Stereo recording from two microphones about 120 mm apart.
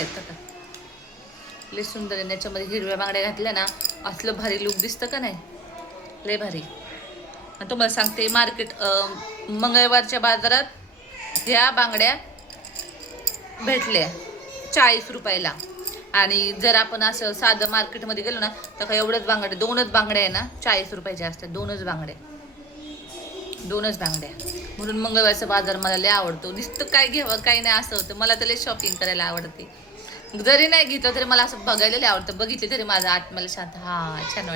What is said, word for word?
लय सुंदर आहे. त्याच्यामध्ये हिरव्या बांगड्या घातल्या ना असलं भारी लुक दिसतं का नाही, लय भारी. आणि तुम्हाला सांगते मार्केट मंगळवारच्या बाजारात ह्या बांगड्या भेटल्या चाळीस रुपयाला. आणि जर आपण असं साधं मार्केटमध्ये गेलो ना तर काय एवढंच बांगड्या, दोनच बांगड्या आहे ना चाळीस रुपयाच्या असतात. दोनच बांगड्या दोनच बांगड्या म्हणून मंगळवारचा बाजार मला लय आवडतो. नुसतं काय घ्यावं काय नाही असं होतं. मला तर लय शॉपिंग करायला आवडते. जरी नाही घेतलं तरी मला असं बघायला लय आवडतं. बघितले तरी माझा आत्म्याला शांत, हा छान वाटतं.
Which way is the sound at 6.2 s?
15° left (ahead or behind).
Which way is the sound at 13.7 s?
20° left (ahead or behind).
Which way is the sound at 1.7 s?
30° left (ahead or behind).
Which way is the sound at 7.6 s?
15° left (ahead or behind).